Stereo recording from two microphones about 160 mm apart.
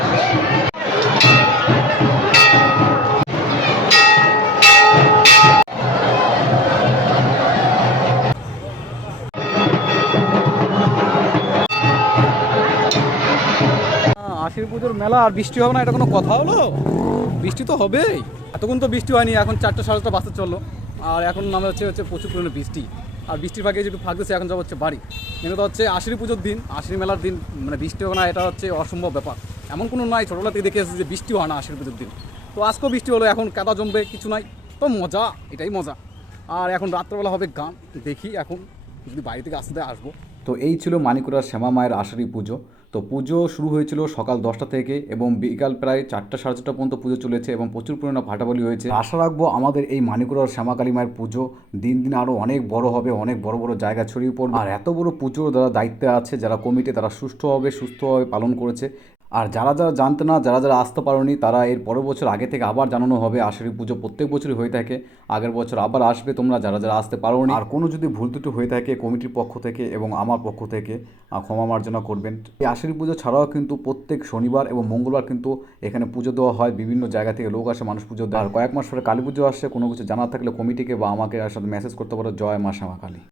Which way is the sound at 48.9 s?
15° left (ahead or behind).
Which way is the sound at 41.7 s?
10° right (ahead or behind).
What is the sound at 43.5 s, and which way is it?
Speech, 5° right (ahead or behind).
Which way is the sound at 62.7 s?
10° right (ahead or behind).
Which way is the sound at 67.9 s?
20° left (ahead or behind).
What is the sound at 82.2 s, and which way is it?
Speech, 20° left (ahead or behind).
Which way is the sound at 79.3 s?
10° right (ahead or behind).